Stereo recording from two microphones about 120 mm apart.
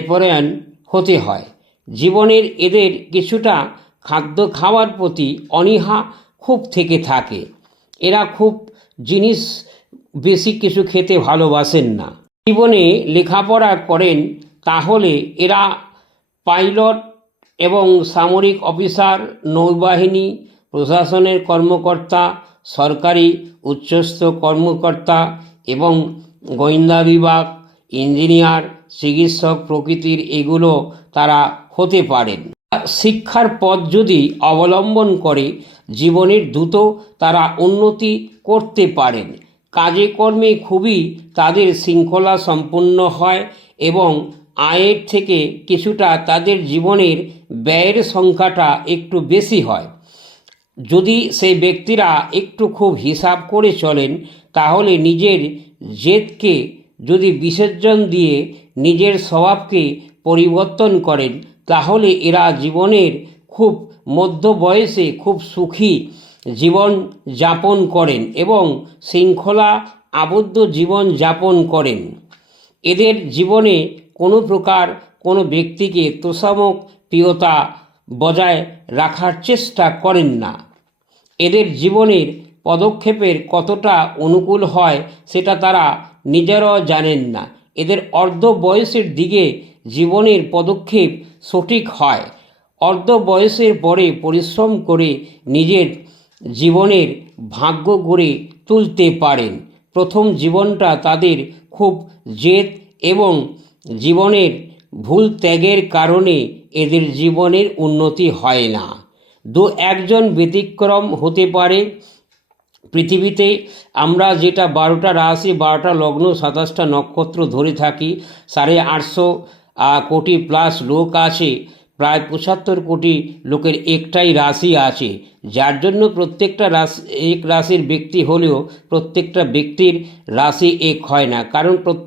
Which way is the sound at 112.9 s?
45° right (ahead or behind).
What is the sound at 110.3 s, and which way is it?
Speech, 45° right (ahead or behind).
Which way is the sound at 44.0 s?
50° right (ahead or behind).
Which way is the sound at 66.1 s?
45° right (ahead or behind).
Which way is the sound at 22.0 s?
45° right (ahead or behind).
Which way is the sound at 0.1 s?
45° right (ahead or behind).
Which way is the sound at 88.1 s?
50° right (ahead or behind).